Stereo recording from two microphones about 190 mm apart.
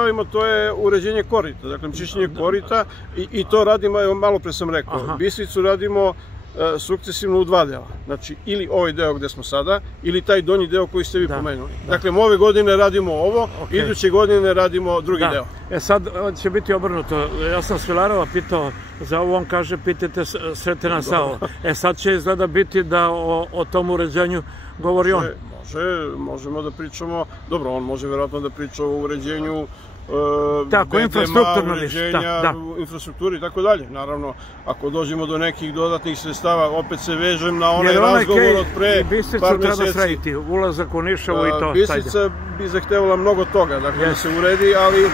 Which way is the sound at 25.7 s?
5° left (ahead or behind).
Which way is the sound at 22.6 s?
25° right (ahead or behind).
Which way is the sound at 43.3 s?
45° left (ahead or behind).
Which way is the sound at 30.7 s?
15° left (ahead or behind).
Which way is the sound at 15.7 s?
20° right (ahead or behind).